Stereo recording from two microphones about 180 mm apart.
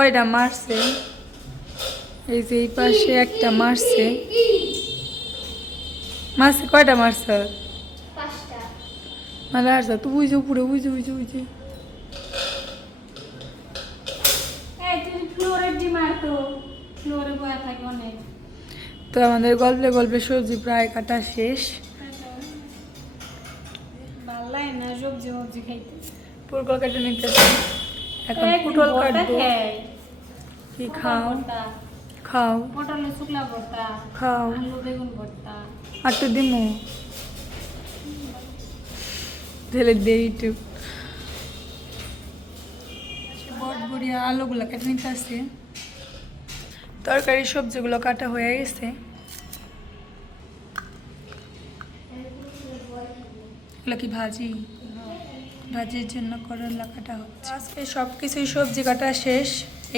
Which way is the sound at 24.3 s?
35° right (ahead or behind).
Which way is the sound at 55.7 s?
Centre (ahead or behind).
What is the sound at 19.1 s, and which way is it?
A man's voice, 20° right (ahead or behind).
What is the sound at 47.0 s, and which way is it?
A woman's voice, centre (ahead or behind).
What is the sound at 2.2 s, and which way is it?
A man's voice, 20° right (ahead or behind).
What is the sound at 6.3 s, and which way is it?
A woman's voice, 10° right (ahead or behind).